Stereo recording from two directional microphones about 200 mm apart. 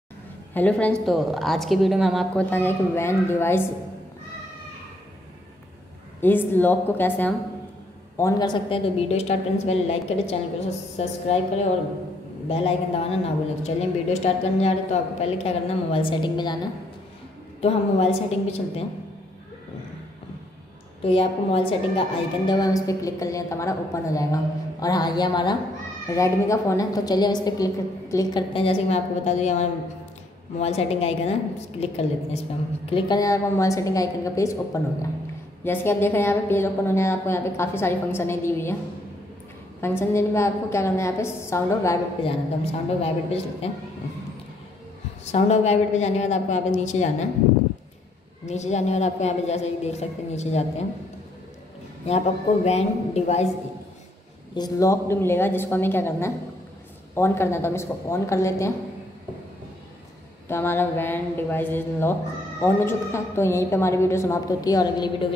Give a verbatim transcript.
Hello friends, तो आज के वीडियो में हम आपको बताएंगे कि वैन डिवाइस इस लॉक को कैसे हम ऑन कर सकते हैं। तो वीडियो स्टार्ट करने से पहले लाइक करें, चैनल को सब्सक्राइब करें और बेल आइकन दबाना ना भूलें। तो चलिए हम वीडियो स्टार्ट करने जा रहे हैं। तो आपको पहले क्या करना है, मोबाइल सेटिंग पे जाना है। तो हम मोबाइल सेटिंग पे चलते हैं। तो ये आपको मोबाइल सेटिंग का आइकन दिया हुआ है, उस पर क्लिक कर लें तो हमारा ओपन हो जाएगा। और हाँ, ये हमारा रेडमी का फ़ोन है। तो चलिए हम इस पर क्लिक क्लिक करते हैं। जैसे कि मैं आपको बता दूँ, ये हमारा मोबाइल सेटिंग आइकन है, क्लिक कर लेते हैं इस पर। हम क्लिक करने आपको मोबाइल सेटिंग आइकन का पेज ओपन हो गया। जैसे कि आप देख रहे हैं यहाँ पे पेज ओपन होने आपको यहाँ पे काफ़ी सारी फंक्शनें दी हुई है। फंक्शन देने में आपको क्या करना है, यहाँ पे साउंड ऑफ वाइब्रेट पे जाना है। तो हम साउंड ऑफ वाइब्रेट पे चलते हैं। साउंड ऑफ वाइब्रेट पे जाने के बाद आपको यहाँ पे नीचे जाना है। नीचे जाने के बाद आपको यहाँ पे जैसे कि देख सकते हैं, नीचे जाते हैं, यहाँ पर आपको वैन डिवाइस इस लॉक जो मिलेगा, जिसको हमें क्या करना है, ऑन करना है। तो हम इसको ऑन कर लेते हैं। तो हमारा van device is lock on हो चुका है। तो यहीं पे हमारी वीडियो समाप्त होती है और अगली वीडियो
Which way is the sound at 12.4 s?
30° left (ahead or behind).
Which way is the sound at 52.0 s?
35° left (ahead or behind).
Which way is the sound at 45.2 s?
35° left (ahead or behind).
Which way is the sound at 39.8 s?
10° left (ahead or behind).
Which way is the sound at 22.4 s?
20° left (ahead or behind).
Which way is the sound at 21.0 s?
30° left (ahead or behind).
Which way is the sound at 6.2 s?
10° left (ahead or behind).